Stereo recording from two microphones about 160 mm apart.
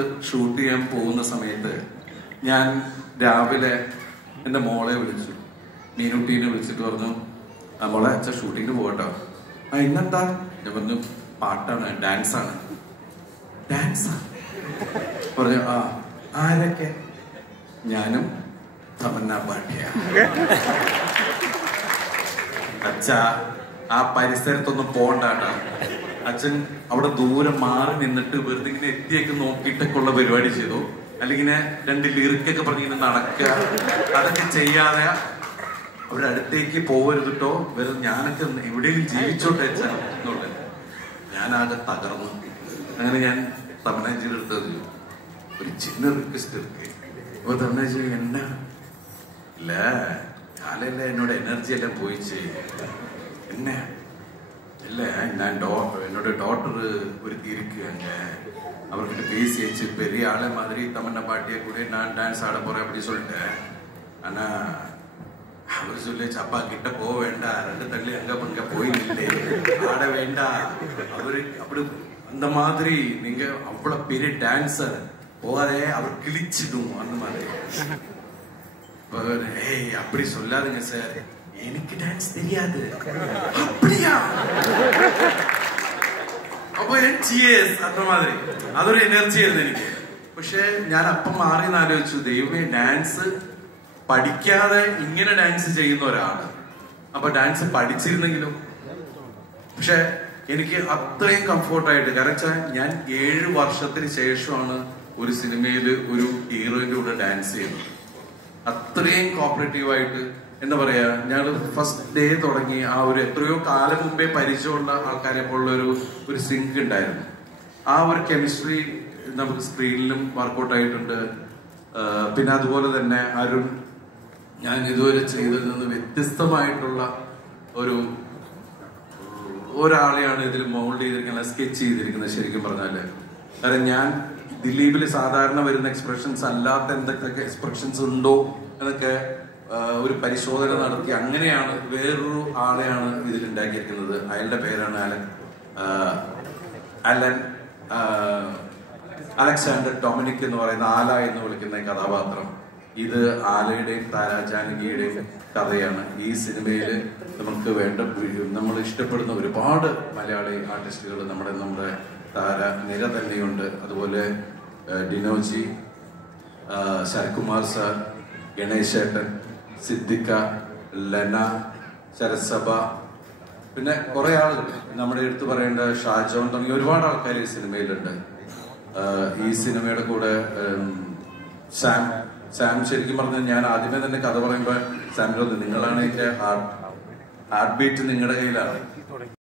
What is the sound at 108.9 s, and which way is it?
Speech, 20° left (ahead or behind).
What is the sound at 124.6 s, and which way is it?
A man's voice, 25° left (ahead or behind).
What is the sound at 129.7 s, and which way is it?
A man's voice, 20° left (ahead or behind).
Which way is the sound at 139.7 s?
20° left (ahead or behind).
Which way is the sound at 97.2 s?
20° left (ahead or behind).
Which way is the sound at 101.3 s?
20° left (ahead or behind).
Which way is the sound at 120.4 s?
20° left (ahead or behind).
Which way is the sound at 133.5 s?
20° left (ahead or behind).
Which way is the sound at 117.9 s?
20° left (ahead or behind).